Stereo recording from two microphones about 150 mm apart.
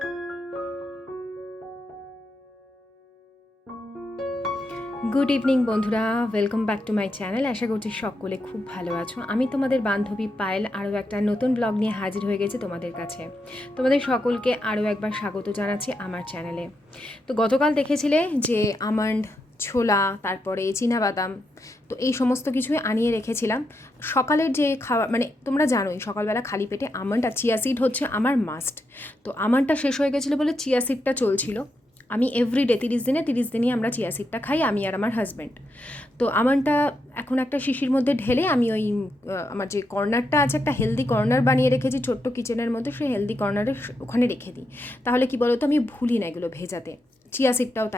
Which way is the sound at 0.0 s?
Centre (ahead or behind).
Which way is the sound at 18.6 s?
20° left (ahead or behind).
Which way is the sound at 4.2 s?
Centre (ahead or behind).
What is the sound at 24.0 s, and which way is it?
Speech, 15° left (ahead or behind).